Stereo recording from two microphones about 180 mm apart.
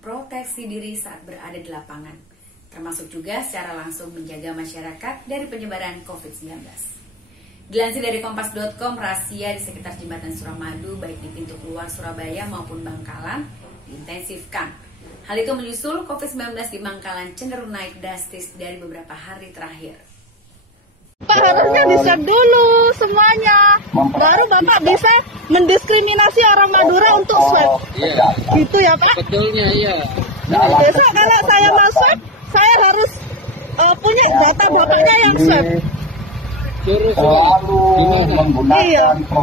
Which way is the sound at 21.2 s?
40° right (ahead or behind).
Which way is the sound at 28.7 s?
40° right (ahead or behind).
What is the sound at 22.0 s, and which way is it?
Speech, 45° right (ahead or behind).